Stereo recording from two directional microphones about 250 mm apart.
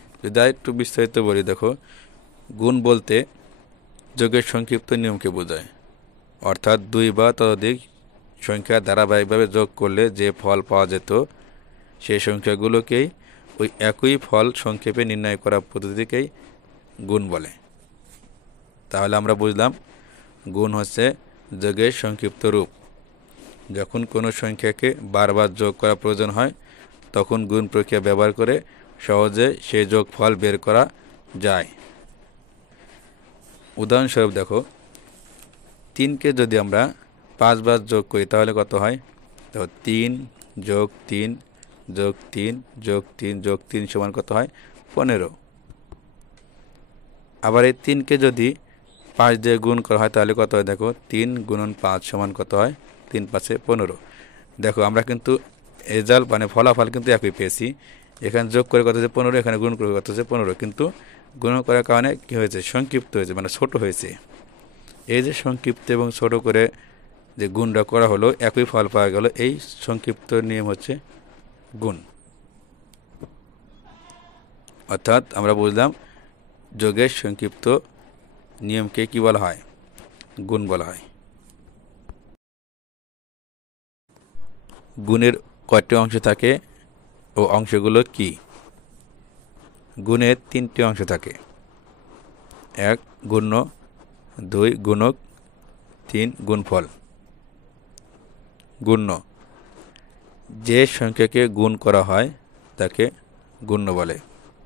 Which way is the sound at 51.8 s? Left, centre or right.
Left.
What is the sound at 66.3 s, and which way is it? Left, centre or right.
Speech, left.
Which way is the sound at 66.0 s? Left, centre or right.
Left.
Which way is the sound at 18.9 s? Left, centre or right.
Left.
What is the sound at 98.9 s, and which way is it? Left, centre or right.
Speech, left.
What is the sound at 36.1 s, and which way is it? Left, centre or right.
A man's voice, left.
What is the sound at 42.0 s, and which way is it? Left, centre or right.
A man's voice, left.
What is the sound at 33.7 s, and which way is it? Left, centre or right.
Speech, left.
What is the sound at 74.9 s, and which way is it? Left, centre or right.
Speech, left.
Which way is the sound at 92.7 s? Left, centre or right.
Left.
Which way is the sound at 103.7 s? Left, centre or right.
Left.